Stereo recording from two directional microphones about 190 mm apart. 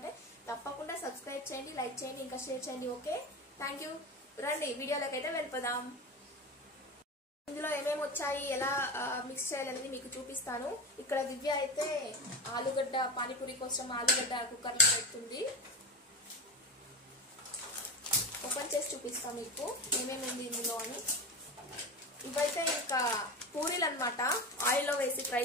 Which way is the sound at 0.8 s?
15° left (ahead or behind).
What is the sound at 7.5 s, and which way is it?
A woman's voice, 10° left (ahead or behind).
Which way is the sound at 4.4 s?
15° left (ahead or behind).